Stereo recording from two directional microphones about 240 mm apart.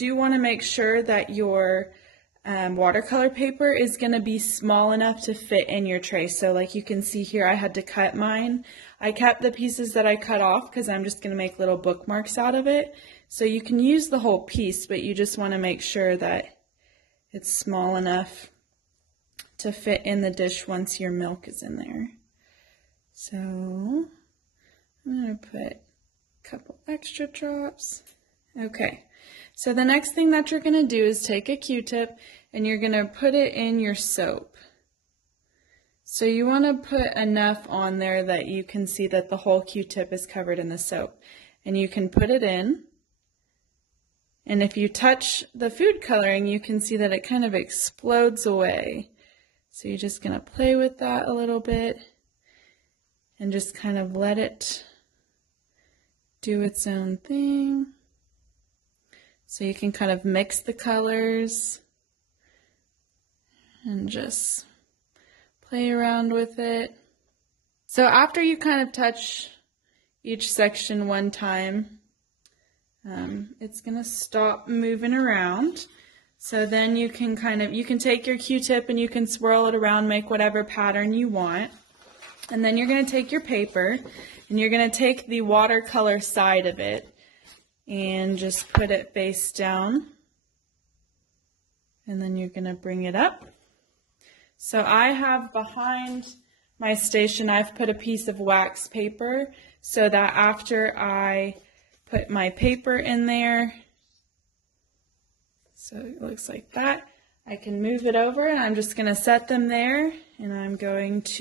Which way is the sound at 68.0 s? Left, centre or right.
Right.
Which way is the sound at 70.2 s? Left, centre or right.
Right.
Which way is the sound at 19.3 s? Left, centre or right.
Right.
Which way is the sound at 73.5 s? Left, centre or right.
Right.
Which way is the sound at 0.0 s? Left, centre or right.
Right.